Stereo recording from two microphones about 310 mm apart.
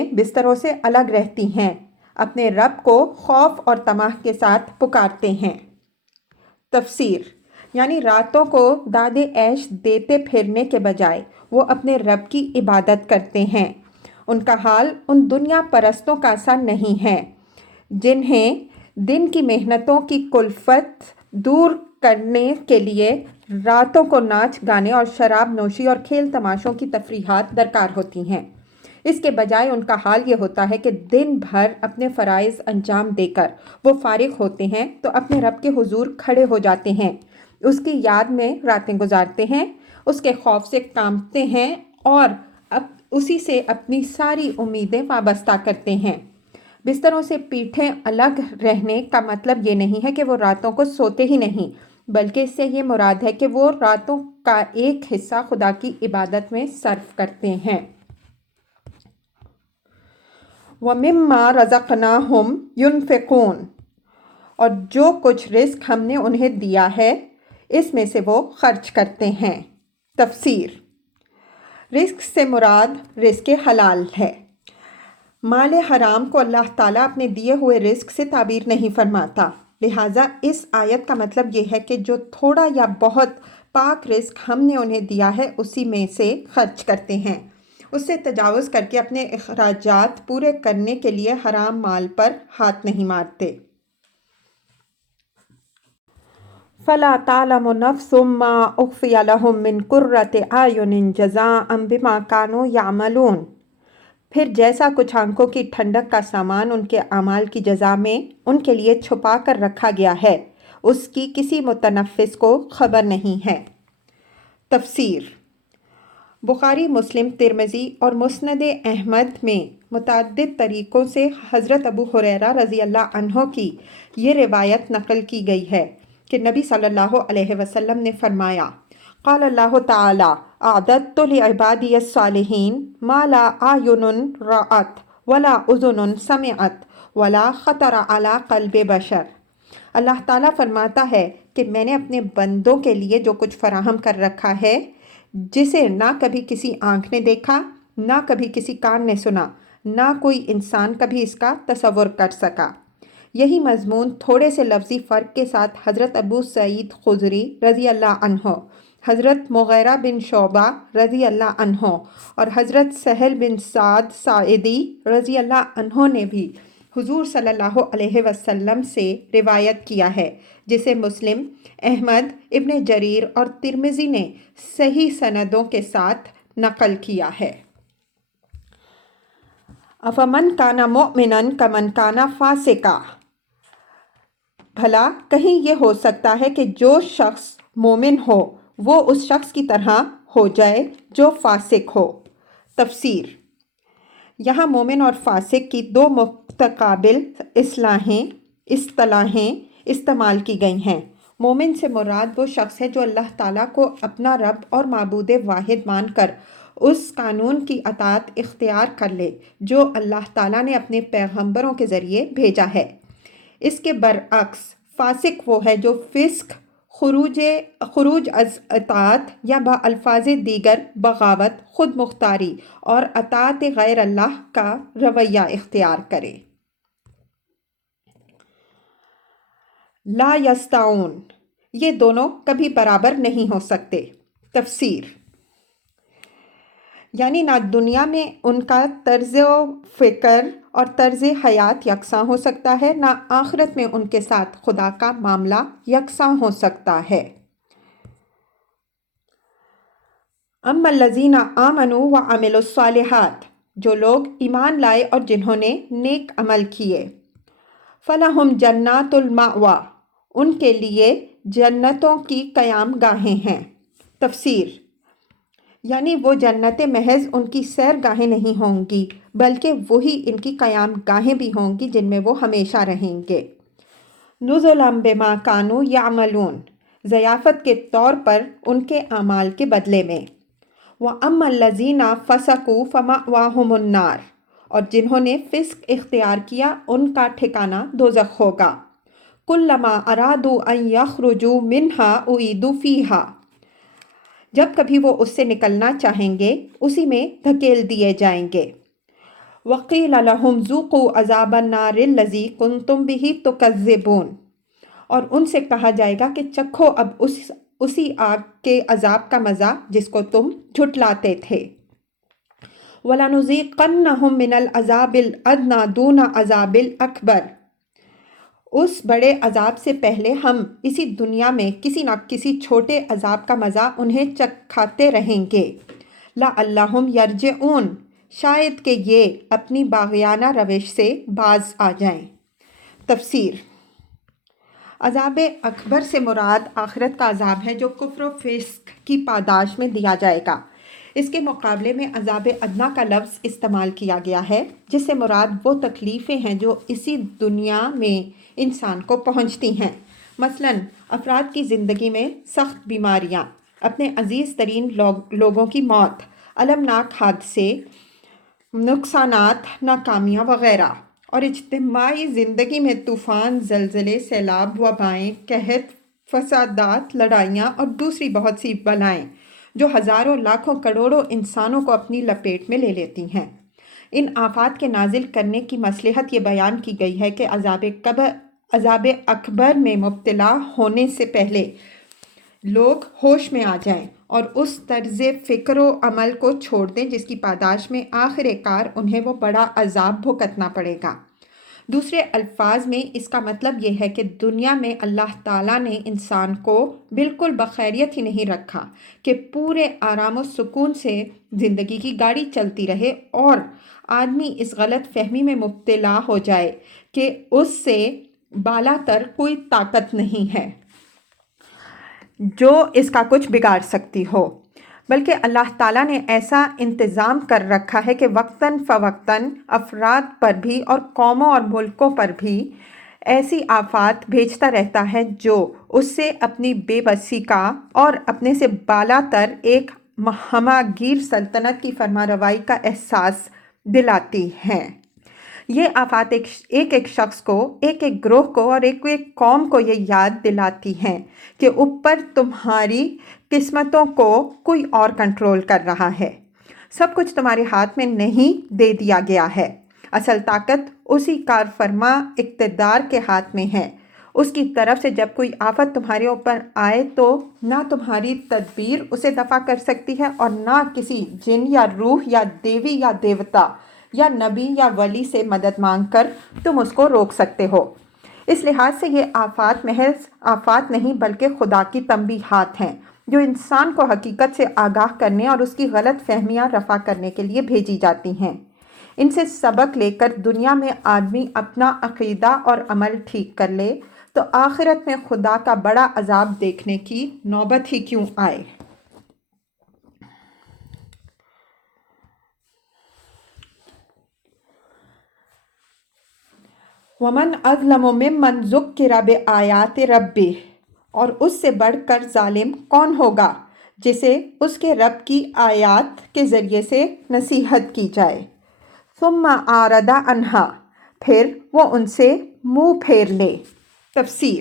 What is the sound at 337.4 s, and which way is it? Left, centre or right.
A woman's voice, left.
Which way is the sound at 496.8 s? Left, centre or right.
Centre.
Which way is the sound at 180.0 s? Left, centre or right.
Centre.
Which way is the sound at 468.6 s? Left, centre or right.
Centre.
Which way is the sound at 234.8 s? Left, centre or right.
Left.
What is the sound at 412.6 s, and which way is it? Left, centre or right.
Speech, centre.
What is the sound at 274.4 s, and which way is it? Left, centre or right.
A woman's voice, centre.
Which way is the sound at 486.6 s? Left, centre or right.
Left.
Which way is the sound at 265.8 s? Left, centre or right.
Left.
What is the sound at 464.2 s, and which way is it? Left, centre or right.
A woman's voice, centre.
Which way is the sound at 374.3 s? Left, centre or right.
Left.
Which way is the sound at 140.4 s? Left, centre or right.
Left.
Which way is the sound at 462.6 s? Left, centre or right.
Left.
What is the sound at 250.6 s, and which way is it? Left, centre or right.
A woman's voice, left.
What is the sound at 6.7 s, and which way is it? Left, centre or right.
A woman's voice, centre.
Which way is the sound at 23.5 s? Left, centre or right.
Centre.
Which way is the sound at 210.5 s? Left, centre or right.
Left.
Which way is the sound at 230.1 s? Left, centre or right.
Left.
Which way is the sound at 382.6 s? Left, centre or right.
Left.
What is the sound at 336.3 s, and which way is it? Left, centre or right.
A woman's voice, centre.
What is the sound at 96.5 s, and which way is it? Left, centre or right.
A woman's voice, centre.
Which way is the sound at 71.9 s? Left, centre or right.
Centre.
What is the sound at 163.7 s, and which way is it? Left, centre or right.
Speech, left.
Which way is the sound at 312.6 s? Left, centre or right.
Left.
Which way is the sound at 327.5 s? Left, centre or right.
Left.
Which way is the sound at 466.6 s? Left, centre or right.
Centre.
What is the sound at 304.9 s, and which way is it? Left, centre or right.
Speech, left.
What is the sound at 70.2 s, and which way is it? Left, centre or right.
A woman's voice, centre.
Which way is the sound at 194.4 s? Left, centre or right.
Left.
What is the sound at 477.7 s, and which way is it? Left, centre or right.
A woman's voice, left.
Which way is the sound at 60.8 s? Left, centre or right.
Centre.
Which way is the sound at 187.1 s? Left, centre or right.
Left.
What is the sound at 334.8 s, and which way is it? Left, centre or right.
A woman's voice, left.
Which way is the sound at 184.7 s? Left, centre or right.
Centre.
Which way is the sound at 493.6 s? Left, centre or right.
Left.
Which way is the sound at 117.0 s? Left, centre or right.
Left.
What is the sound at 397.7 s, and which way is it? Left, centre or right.
A woman's voice, left.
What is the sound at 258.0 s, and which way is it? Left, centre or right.
A woman's voice, left.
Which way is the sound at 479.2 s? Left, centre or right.
Centre.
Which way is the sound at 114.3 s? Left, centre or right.
Left.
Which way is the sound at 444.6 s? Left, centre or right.
Centre.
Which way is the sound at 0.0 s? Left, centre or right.
Centre.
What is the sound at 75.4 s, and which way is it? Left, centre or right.
A woman's voice, centre.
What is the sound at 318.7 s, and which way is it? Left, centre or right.
Speech, left.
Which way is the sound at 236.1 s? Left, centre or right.
Left.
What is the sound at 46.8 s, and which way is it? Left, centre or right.
A woman's voice, centre.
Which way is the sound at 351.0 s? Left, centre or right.
Left.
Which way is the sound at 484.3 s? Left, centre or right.
Centre.